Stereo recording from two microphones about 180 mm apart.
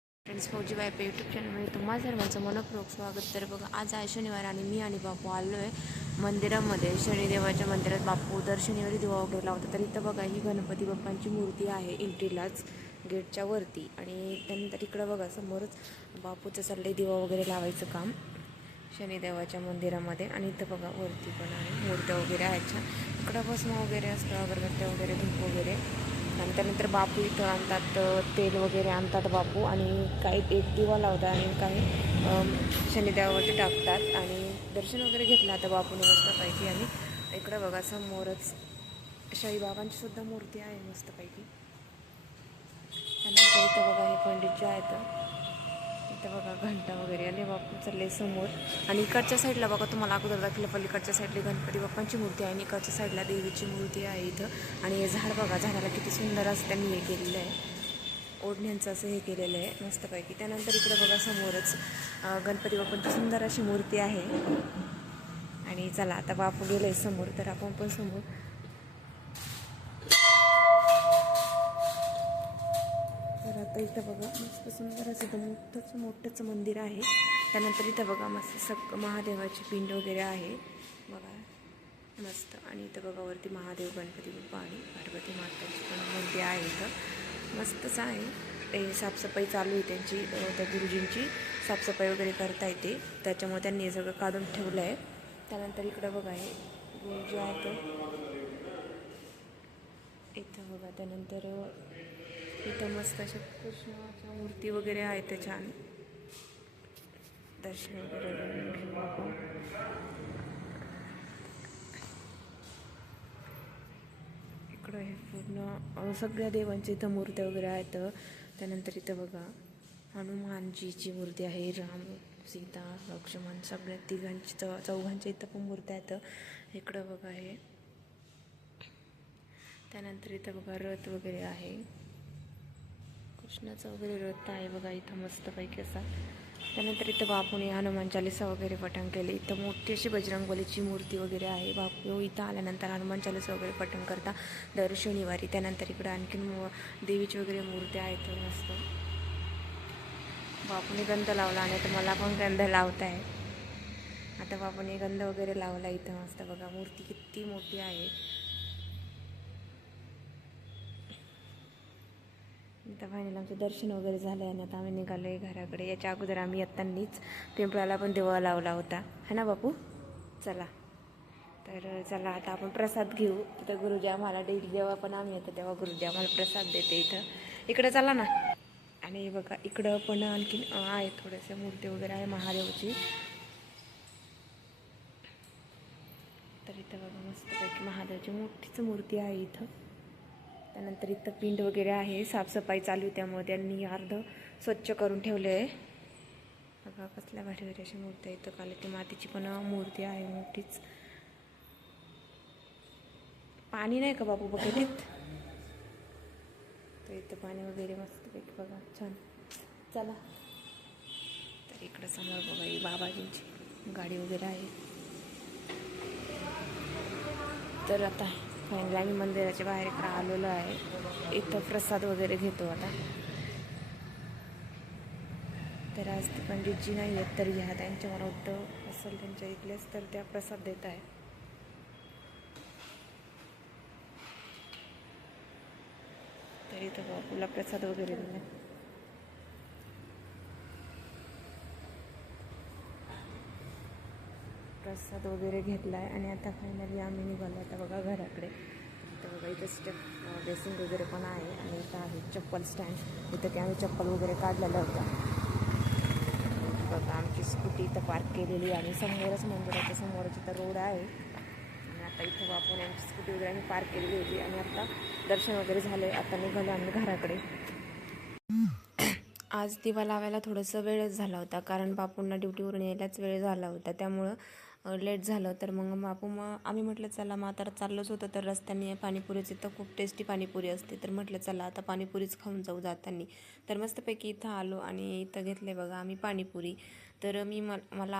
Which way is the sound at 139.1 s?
15° right (ahead or behind).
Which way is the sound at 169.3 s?
15° right (ahead or behind).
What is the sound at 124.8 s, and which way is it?
Speech, 10° left (ahead or behind).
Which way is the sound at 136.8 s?
Centre (ahead or behind).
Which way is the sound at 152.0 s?
Centre (ahead or behind).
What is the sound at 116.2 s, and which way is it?
Speech, 15° right (ahead or behind).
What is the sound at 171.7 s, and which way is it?
A woman's voice, 5° right (ahead or behind).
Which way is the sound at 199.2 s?
10° right (ahead or behind).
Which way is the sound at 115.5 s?
5° left (ahead or behind).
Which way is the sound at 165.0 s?
5° right (ahead or behind).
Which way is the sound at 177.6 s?
5° left (ahead or behind).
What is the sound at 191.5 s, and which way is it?
A woman's voice, centre (ahead or behind).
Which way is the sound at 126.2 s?
5° right (ahead or behind).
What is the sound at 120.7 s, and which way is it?
Speech, 20° right (ahead or behind).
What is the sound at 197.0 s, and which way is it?
A woman's voice, 5° right (ahead or behind).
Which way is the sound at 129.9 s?
5° right (ahead or behind).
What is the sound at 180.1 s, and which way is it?
A woman's voice, 10° left (ahead or behind).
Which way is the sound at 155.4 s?
15° right (ahead or behind).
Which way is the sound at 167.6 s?
5° right (ahead or behind).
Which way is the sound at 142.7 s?
5° right (ahead or behind).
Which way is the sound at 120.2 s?
5° right (ahead or behind).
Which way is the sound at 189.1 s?
15° right (ahead or behind).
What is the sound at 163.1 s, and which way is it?
A woman's voice, 15° right (ahead or behind).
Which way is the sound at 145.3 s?
Centre (ahead or behind).